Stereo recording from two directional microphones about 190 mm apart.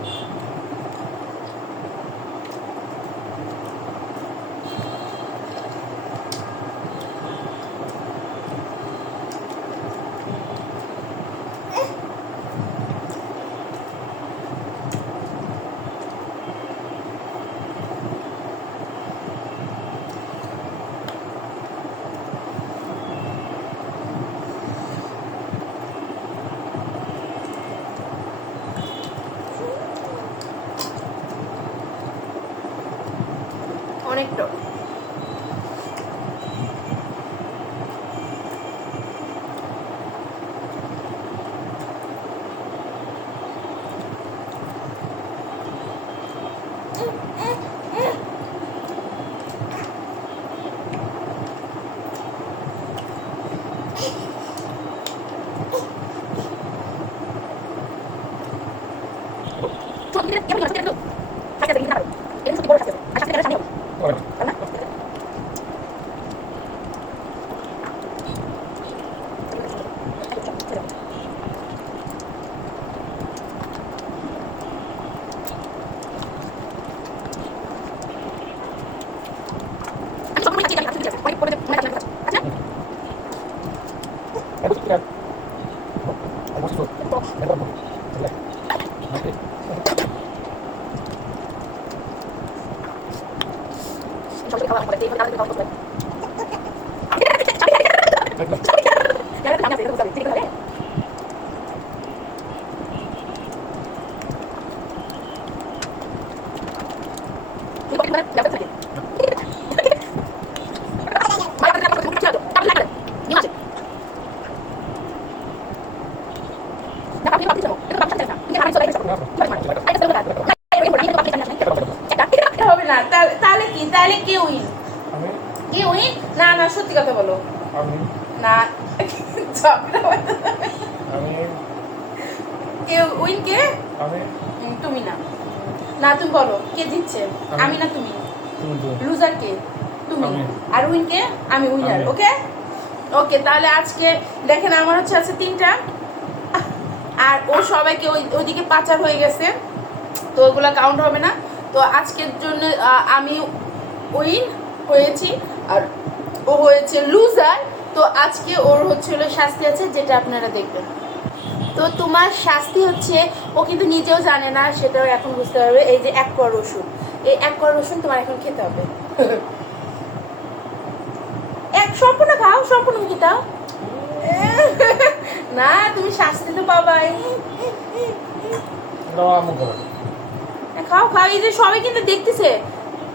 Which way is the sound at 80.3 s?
15° left (ahead or behind).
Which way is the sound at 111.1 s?
15° left (ahead or behind).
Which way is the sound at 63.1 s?
15° left (ahead or behind).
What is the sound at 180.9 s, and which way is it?
A woman's voice, 20° left (ahead or behind).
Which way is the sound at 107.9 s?
15° left (ahead or behind).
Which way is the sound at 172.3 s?
15° left (ahead or behind).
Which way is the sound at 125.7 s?
15° left (ahead or behind).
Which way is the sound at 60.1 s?
10° left (ahead or behind).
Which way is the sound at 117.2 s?
10° left (ahead or behind).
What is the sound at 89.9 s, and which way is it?
Vehicle, 20° left (ahead or behind).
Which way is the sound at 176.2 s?
15° left (ahead or behind).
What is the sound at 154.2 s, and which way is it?
A woman's voice, 15° left (ahead or behind).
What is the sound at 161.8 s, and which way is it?
A woman's voice, 15° left (ahead or behind).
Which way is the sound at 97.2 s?
10° left (ahead or behind).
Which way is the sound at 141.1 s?
15° left (ahead or behind).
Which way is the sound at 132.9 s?
20° left (ahead or behind).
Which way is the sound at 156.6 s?
20° left (ahead or behind).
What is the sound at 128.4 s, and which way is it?
Speech, 15° left (ahead or behind).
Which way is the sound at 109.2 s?
15° left (ahead or behind).